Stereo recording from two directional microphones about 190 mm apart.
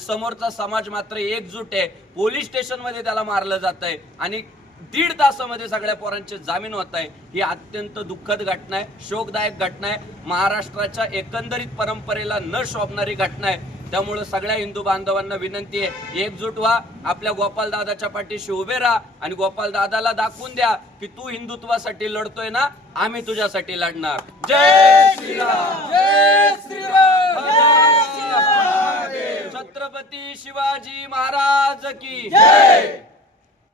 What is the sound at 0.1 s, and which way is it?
A man's voice, centre (ahead or behind).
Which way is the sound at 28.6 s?
10° left (ahead or behind).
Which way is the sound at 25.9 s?
5° left (ahead or behind).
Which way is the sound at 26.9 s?
25° left (ahead or behind).